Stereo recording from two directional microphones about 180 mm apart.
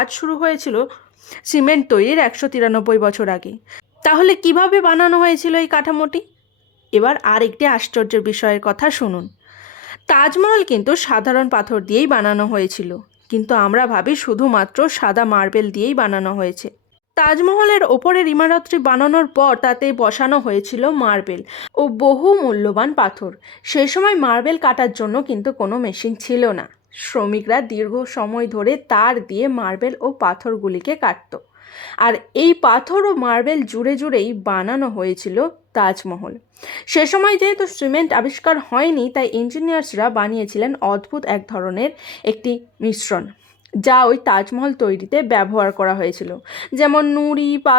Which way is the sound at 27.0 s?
10° left (ahead or behind).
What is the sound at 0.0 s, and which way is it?
Speech, 45° left (ahead or behind).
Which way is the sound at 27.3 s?
20° left (ahead or behind).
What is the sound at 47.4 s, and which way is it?
Speech, 30° left (ahead or behind).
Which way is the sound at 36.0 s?
15° left (ahead or behind).